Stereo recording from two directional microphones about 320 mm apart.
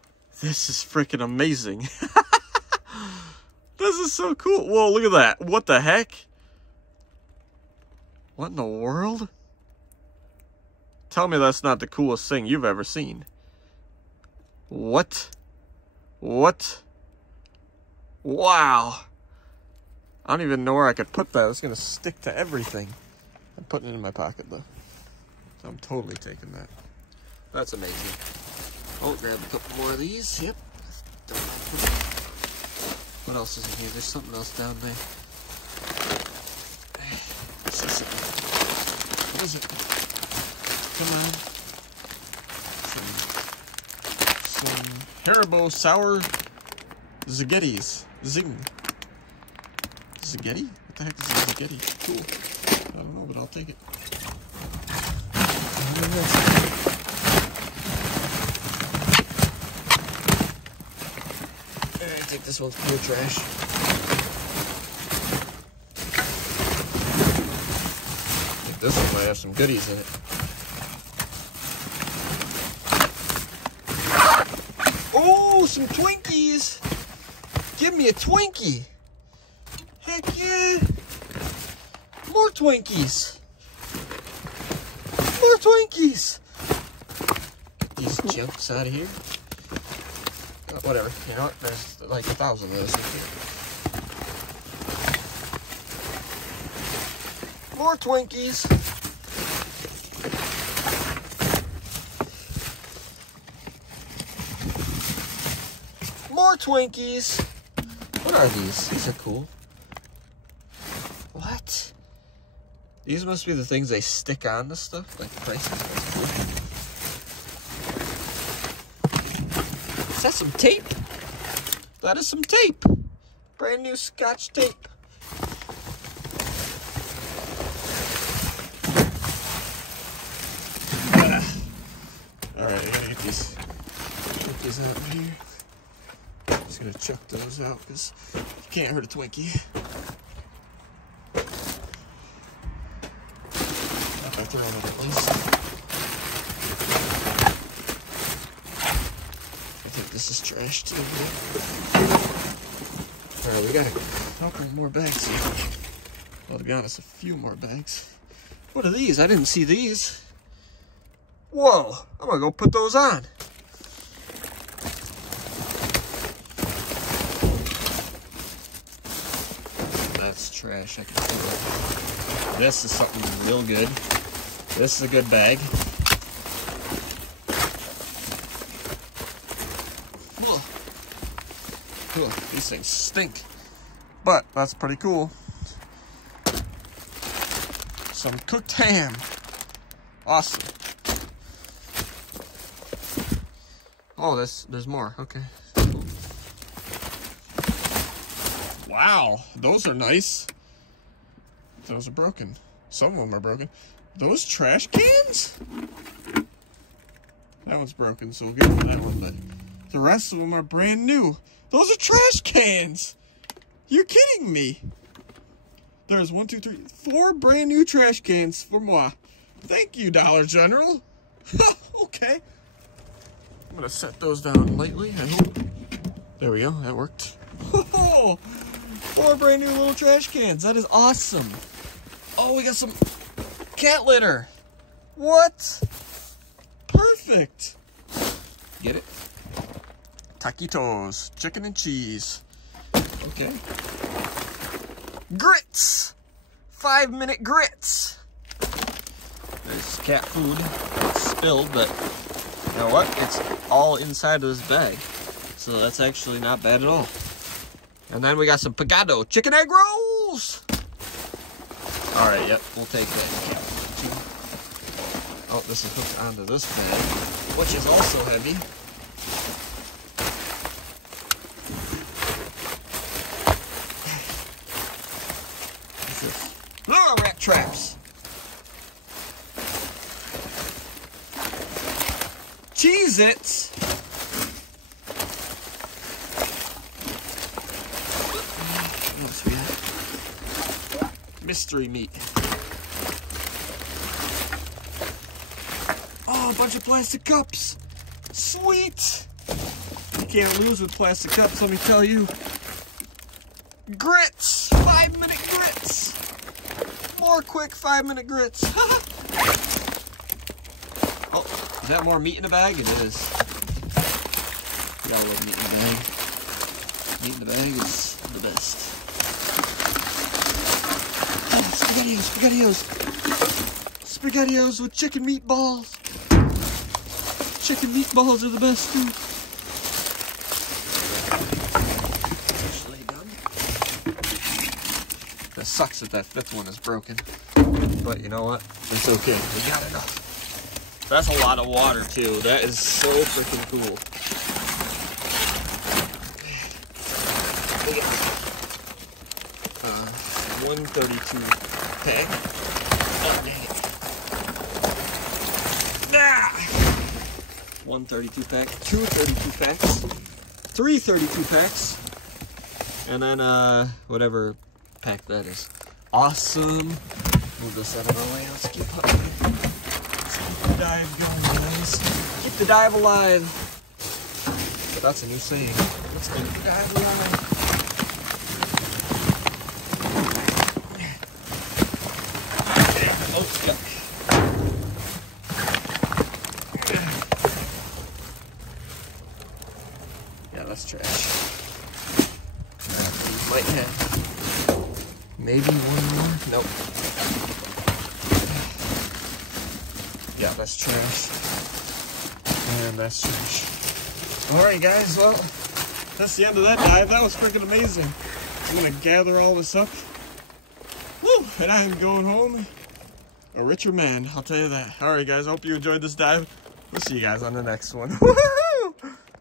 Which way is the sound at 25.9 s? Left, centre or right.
Centre.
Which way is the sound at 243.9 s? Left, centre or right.
Centre.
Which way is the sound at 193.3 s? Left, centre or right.
Centre.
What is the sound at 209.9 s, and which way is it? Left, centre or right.
Speech, left.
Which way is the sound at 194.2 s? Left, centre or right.
Centre.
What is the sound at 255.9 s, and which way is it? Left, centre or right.
Speech, left.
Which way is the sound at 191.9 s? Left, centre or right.
Centre.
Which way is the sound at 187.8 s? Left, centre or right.
Centre.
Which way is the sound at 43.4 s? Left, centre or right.
Centre.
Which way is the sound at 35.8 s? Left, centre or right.
Centre.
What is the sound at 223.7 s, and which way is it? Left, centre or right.
Speech, centre.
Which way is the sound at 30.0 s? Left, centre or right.
Centre.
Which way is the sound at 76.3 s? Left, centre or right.
Left.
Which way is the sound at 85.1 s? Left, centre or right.
Centre.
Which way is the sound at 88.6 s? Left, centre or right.
Centre.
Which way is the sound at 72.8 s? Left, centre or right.
Centre.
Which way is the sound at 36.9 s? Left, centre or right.
Centre.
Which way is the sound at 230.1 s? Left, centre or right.
Left.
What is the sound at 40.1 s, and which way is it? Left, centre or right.
Crumpling, centre.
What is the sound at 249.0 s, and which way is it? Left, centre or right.
Crumpling, centre.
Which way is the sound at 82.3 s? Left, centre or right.
Centre.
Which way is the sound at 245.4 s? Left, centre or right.
Centre.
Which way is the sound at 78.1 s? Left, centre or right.
Left.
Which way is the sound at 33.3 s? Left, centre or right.
Centre.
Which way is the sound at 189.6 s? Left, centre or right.
Centre.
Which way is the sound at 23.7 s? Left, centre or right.
Centre.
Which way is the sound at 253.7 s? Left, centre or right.
Centre.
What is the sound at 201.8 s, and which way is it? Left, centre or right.
Speech, left.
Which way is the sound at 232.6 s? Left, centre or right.
Left.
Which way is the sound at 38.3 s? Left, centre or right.
Centre.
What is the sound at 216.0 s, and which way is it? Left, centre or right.
Speech, left.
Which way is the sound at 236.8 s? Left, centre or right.
Centre.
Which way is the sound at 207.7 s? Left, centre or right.
Left.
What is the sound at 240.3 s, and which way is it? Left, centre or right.
Speech, centre.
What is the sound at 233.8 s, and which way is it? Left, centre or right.
Speech, left.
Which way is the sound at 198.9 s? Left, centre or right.
Centre.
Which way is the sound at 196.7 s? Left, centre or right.
Centre.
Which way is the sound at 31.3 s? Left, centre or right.
Centre.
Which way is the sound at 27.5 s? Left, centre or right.
Centre.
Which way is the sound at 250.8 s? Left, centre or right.
Centre.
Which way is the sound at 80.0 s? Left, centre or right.
Centre.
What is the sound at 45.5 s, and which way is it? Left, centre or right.
Speech, centre.